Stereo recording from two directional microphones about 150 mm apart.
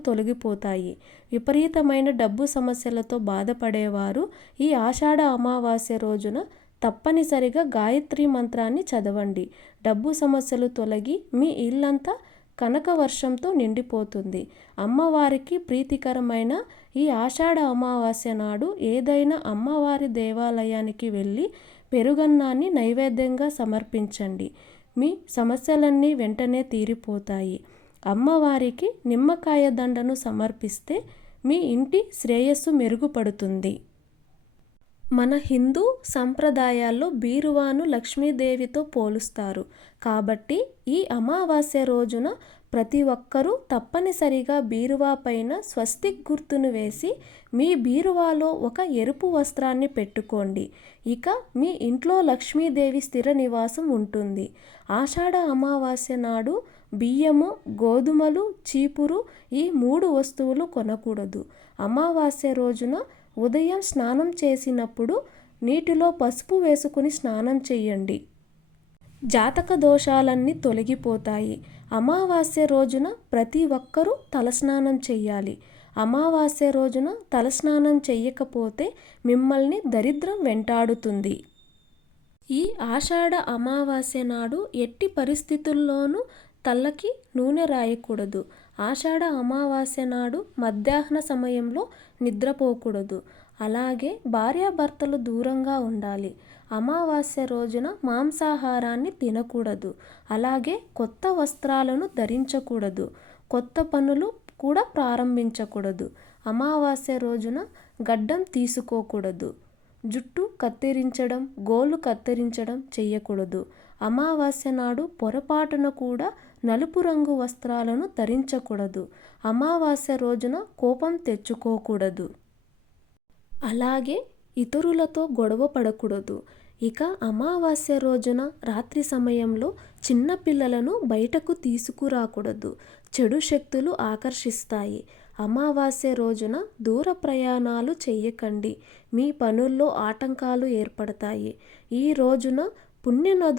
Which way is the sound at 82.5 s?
30° left (ahead or behind).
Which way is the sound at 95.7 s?
25° left (ahead or behind).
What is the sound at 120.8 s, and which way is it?
Speech, 20° left (ahead or behind).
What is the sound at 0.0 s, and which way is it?
A woman's voice, 35° left (ahead or behind).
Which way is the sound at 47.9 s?
30° left (ahead or behind).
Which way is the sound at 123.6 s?
40° left (ahead or behind).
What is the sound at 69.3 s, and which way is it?
A woman's voice, 40° left (ahead or behind).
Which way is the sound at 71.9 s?
35° left (ahead or behind).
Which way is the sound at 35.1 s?
45° left (ahead or behind).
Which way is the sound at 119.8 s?
30° left (ahead or behind).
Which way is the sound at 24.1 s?
35° left (ahead or behind).